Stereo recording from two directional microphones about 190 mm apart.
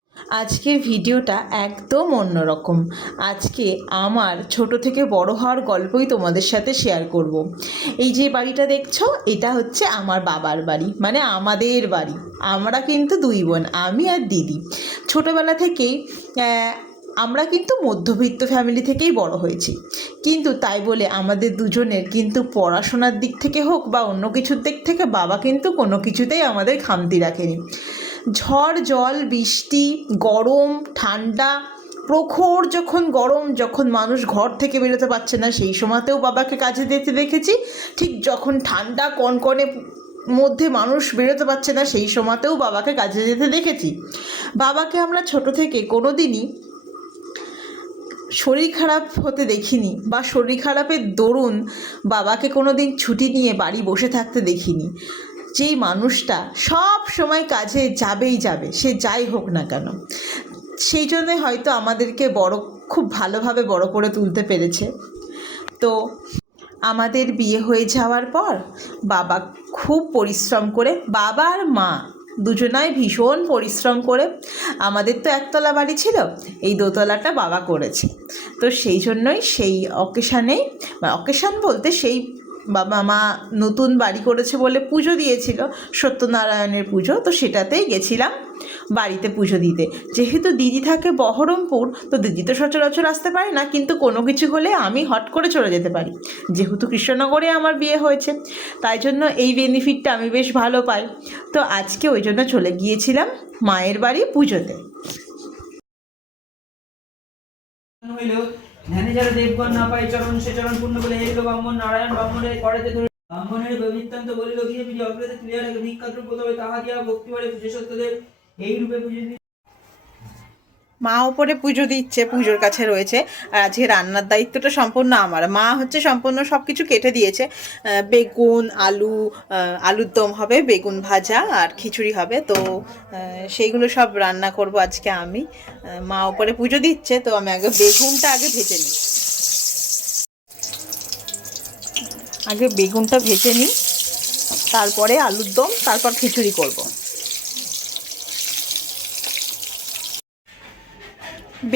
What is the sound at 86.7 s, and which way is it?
Speech, 15° right (ahead or behind).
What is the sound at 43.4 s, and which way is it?
A woman's voice, 20° right (ahead or behind).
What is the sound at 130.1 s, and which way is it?
A woman's voice, 15° right (ahead or behind).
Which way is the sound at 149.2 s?
20° right (ahead or behind).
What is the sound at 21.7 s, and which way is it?
Speech, 20° right (ahead or behind).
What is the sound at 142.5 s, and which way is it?
Speech, 5° right (ahead or behind).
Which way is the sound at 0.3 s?
25° right (ahead or behind).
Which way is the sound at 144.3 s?
15° right (ahead or behind).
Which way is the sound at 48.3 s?
20° right (ahead or behind).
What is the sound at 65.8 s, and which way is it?
A woman's voice, 25° right (ahead or behind).